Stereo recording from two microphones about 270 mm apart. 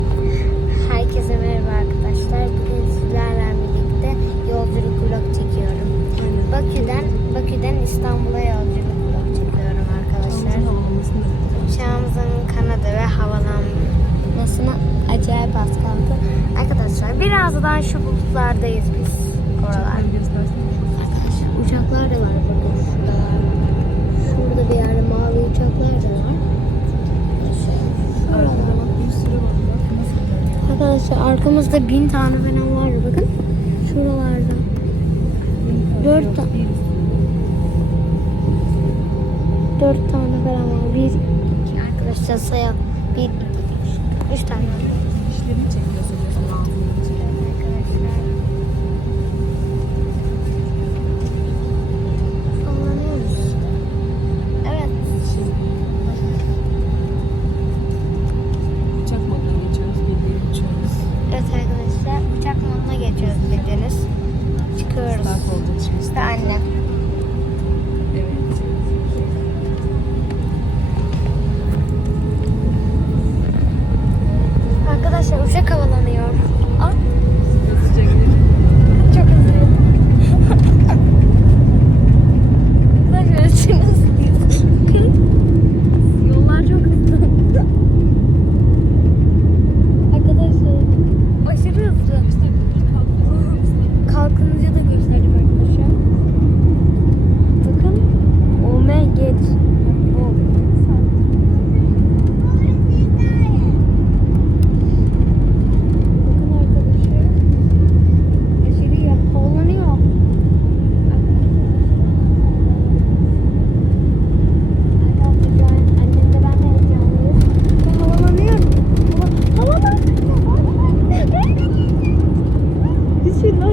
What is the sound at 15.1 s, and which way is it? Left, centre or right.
Vehicle, centre.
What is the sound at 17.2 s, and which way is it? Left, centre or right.
Vehicle, centre.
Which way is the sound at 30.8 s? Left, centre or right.
Right.